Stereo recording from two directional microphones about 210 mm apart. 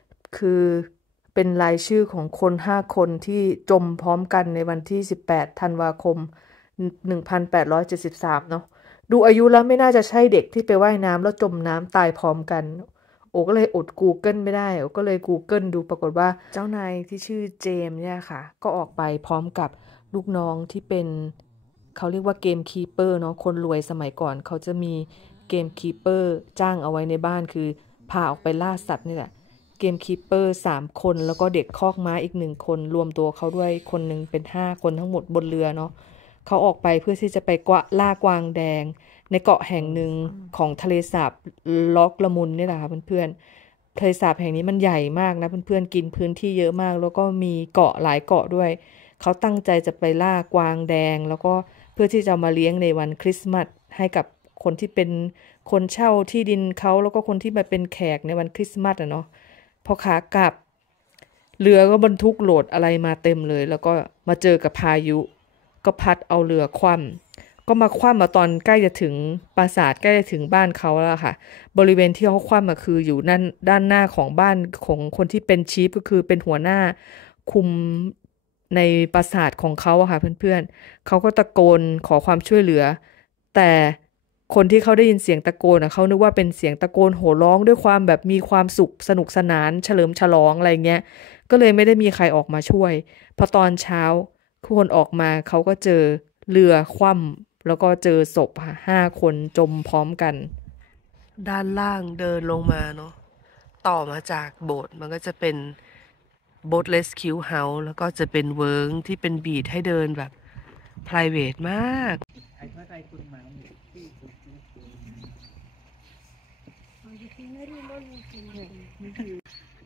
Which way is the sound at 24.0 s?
25° left (ahead or behind).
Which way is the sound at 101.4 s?
10° left (ahead or behind).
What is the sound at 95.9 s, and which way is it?
Speech, 50° left (ahead or behind).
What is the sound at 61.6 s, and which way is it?
A woman's voice, 45° left (ahead or behind).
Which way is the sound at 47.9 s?
40° left (ahead or behind).